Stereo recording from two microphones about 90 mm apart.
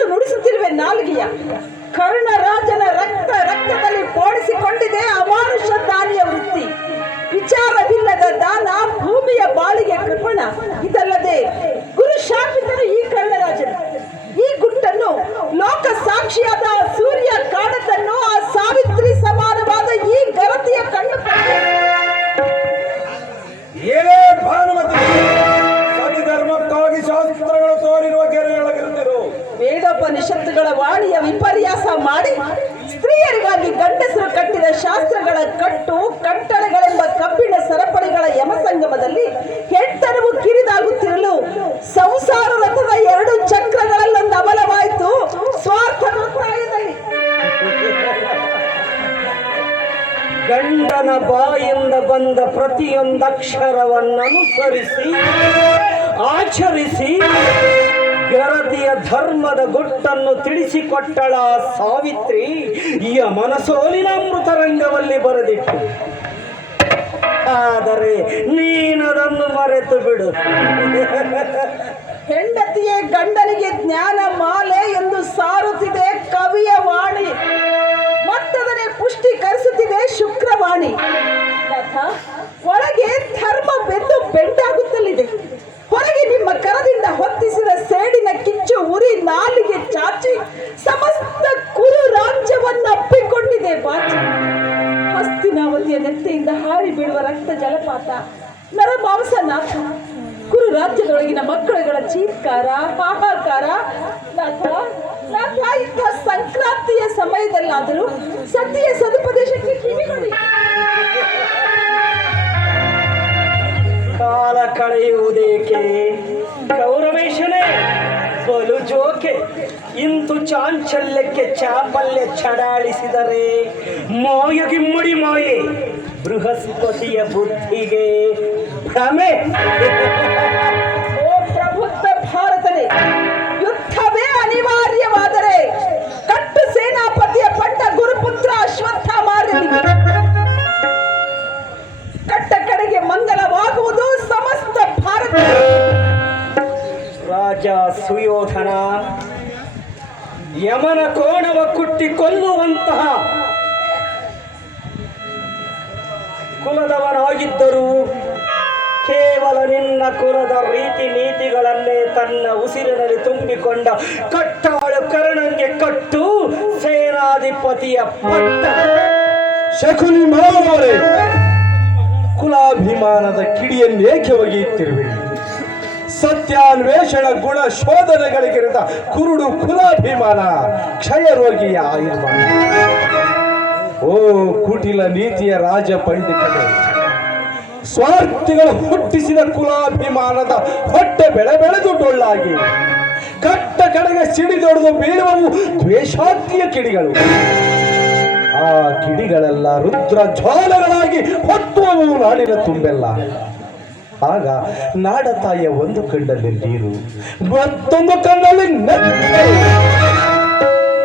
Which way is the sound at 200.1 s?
50° left (ahead or behind).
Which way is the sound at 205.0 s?
50° left (ahead or behind).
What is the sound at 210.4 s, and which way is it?
Music, 40° right (ahead or behind).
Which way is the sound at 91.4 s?
50° left (ahead or behind).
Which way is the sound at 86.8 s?
50° left (ahead or behind).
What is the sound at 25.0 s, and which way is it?
Music, 50° left (ahead or behind).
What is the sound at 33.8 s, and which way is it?
A woman's voice, 50° left (ahead or behind).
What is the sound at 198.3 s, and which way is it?
Music, 35° right (ahead or behind).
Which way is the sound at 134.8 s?
50° left (ahead or behind).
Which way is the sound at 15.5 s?
45° left (ahead or behind).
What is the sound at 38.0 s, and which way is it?
A woman's voice, 50° left (ahead or behind).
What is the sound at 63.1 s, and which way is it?
A man's voice, 50° left (ahead or behind).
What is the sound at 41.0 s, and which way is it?
Speech, 45° left (ahead or behind).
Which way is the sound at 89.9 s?
45° left (ahead or behind).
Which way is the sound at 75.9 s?
50° left (ahead or behind).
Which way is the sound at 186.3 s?
35° right (ahead or behind).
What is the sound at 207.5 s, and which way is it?
A man's voice, 50° left (ahead or behind).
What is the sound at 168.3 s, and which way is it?
Music, 25° right (ahead or behind).